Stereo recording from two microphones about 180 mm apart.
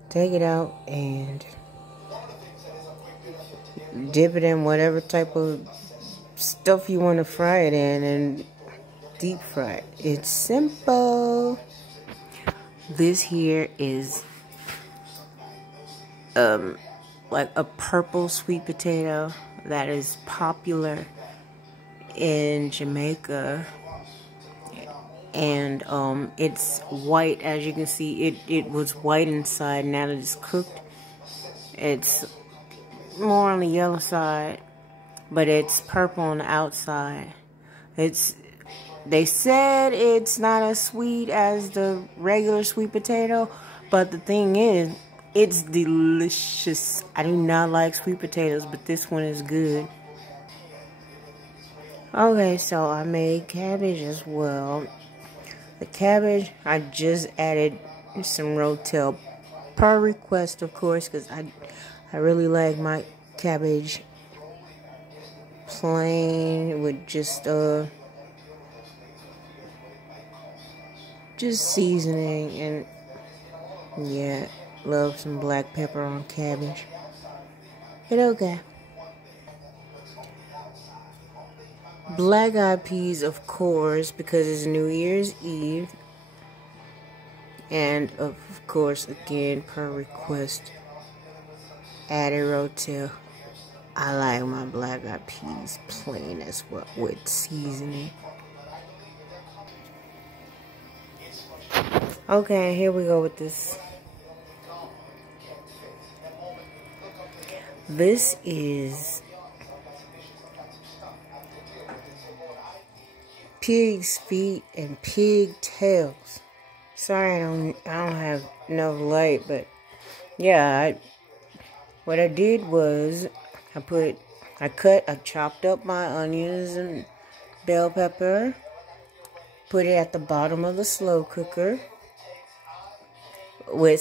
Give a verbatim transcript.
Take it out and dip it in whatever type of stuff you want to fry it in and deep fry it. It's simple. This here is um like a purple sweet potato that is popular in Jamaica, and um it's white. As you can see, it it was white inside. Now that it's cooked, it's more on the yellow side, but it's purple on the outside. It's they said it's not as sweet as the regular sweet potato, but the thing is, it's delicious. I do not like sweet potatoes, but this one is good. Okay, so I made cabbage as well. The cabbage, I just added some Rotel per request, of course, because I, I really like my cabbage plain with just uh just seasoning, and yeah, love some black pepper on cabbage. But okay. Black eyed peas, of course, because it's New Year's Eve. And of course, again, per request, added Rotel. I like my black eyed peas plain as well with seasoning. Okay, here we go with this. This is pig's feet and pig tails. Sorry, I don't, I don't have enough light, but yeah, I, what I did was I put, I cut, I chopped up my onions and bell pepper, put it at the bottom of the slow cooker with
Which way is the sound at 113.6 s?
15° right (ahead or behind).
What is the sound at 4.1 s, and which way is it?
Speech, 15° right (ahead or behind).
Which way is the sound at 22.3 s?
10° right (ahead or behind).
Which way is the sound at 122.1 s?
10° right (ahead or behind).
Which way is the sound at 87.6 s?
15° right (ahead or behind).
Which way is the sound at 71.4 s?
20° right (ahead or behind).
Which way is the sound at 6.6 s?
15° right (ahead or behind).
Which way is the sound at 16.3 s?
10° right (ahead or behind).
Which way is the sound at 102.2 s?
10° right (ahead or behind).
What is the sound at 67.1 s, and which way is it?
Speech, 15° right (ahead or behind).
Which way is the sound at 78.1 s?
20° right (ahead or behind).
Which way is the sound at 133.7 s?
5° right (ahead or behind).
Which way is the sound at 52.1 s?
10° right (ahead or behind).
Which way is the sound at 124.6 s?
15° right (ahead or behind).